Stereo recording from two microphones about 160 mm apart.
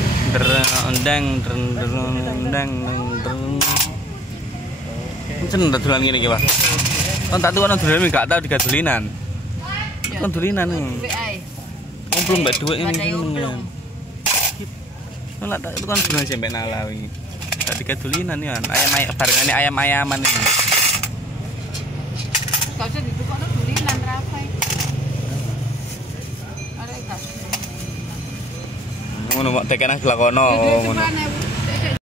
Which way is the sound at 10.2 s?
15° left (ahead or behind).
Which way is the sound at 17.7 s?
10° left (ahead or behind).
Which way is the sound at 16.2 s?
20° left (ahead or behind).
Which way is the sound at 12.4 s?
35° left (ahead or behind).